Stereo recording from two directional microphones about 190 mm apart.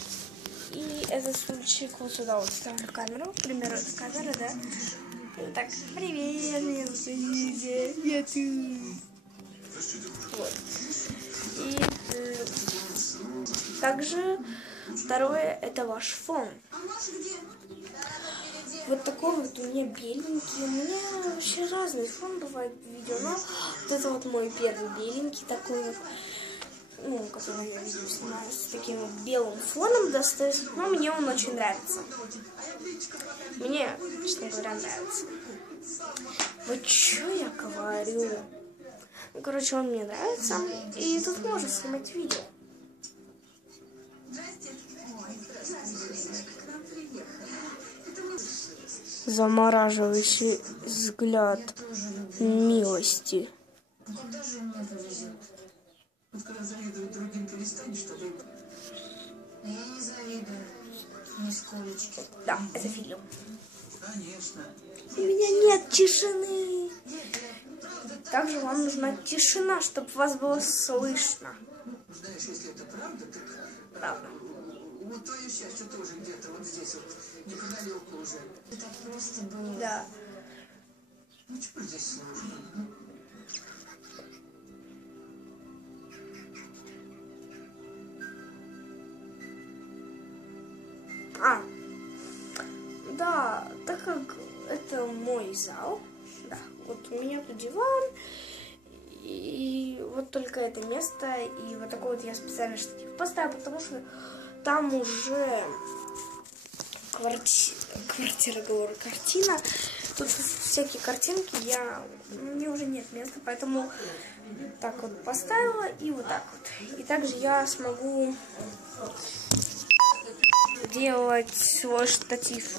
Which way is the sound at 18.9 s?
35° left (ahead or behind).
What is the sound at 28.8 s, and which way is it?
Speech, 30° left (ahead or behind).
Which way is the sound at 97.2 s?
40° left (ahead or behind).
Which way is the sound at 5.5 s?
10° right (ahead or behind).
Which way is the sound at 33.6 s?
Centre (ahead or behind).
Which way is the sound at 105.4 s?
25° left (ahead or behind).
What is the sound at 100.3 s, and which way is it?
A woman's voice, 10° left (ahead or behind).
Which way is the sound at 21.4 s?
25° left (ahead or behind).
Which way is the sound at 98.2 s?
25° right (ahead or behind).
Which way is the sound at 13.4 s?
5° left (ahead or behind).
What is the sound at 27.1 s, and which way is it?
Speech, 25° left (ahead or behind).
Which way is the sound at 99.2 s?
45° right (ahead or behind).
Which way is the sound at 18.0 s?
20° left (ahead or behind).